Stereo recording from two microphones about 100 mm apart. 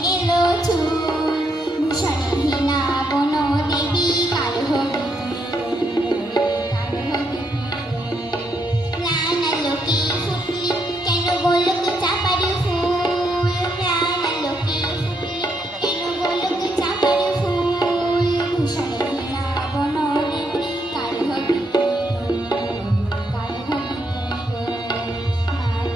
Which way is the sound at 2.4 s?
45° left (ahead or behind).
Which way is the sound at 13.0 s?
45° left (ahead or behind).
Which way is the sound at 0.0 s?
45° left (ahead or behind).